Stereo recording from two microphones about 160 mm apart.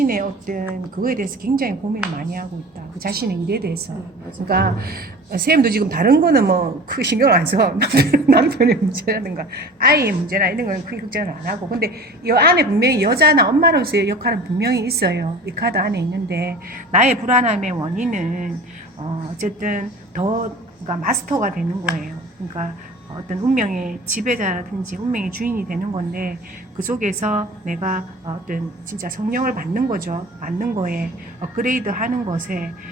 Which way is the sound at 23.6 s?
55° right (ahead or behind).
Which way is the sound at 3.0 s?
75° right (ahead or behind).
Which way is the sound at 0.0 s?
60° right (ahead or behind).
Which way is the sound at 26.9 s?
50° right (ahead or behind).